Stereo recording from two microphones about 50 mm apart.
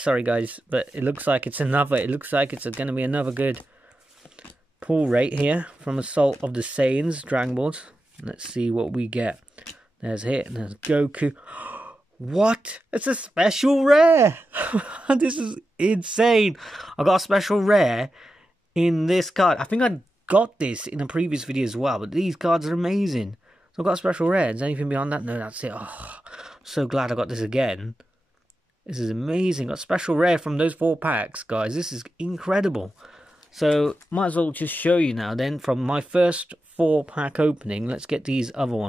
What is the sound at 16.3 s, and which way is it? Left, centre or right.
Speech, centre.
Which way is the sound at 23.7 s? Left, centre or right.
Centre.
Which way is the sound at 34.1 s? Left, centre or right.
Left.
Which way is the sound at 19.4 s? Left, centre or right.
Centre.